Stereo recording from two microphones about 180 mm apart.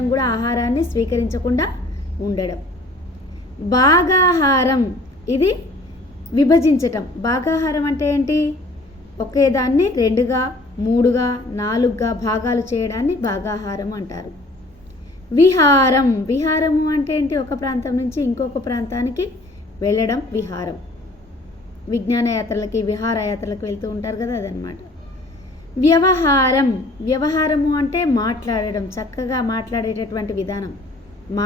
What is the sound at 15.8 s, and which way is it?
A woman's voice, 15° left (ahead or behind).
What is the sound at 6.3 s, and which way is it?
A woman's voice, 20° left (ahead or behind).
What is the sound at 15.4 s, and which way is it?
Speech, 15° left (ahead or behind).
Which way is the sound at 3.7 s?
20° left (ahead or behind).